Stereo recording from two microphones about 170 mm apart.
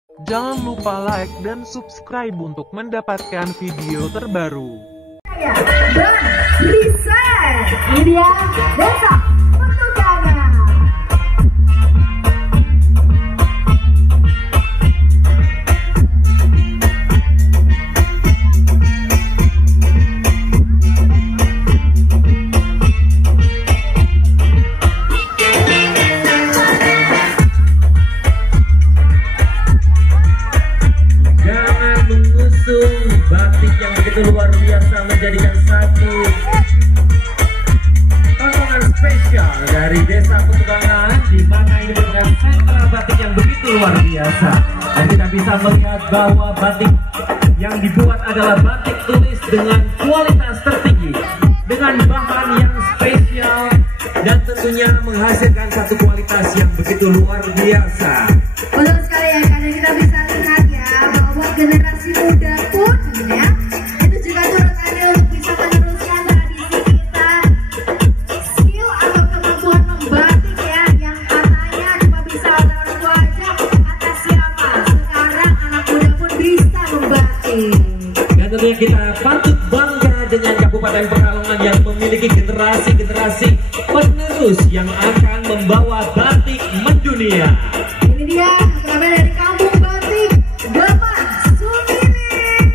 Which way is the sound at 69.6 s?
40° right (ahead or behind).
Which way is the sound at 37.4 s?
80° right.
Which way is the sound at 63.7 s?
60° right (ahead or behind).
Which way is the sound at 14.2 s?
40° right (ahead or behind).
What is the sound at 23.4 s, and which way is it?
Music, 45° right (ahead or behind).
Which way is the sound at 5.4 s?
70° right (ahead or behind).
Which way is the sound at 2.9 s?
Centre (ahead or behind).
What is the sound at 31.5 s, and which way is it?
Music, 90° right.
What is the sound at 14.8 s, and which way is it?
Music, 70° right (ahead or behind).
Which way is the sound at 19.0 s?
60° right (ahead or behind).